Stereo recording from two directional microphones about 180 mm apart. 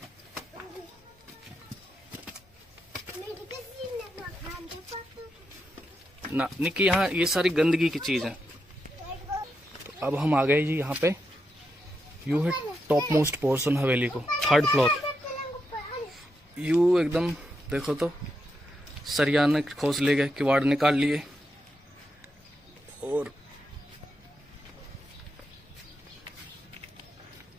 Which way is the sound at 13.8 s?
10° right (ahead or behind).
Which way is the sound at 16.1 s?
5° right (ahead or behind).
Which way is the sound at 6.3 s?
5° right (ahead or behind).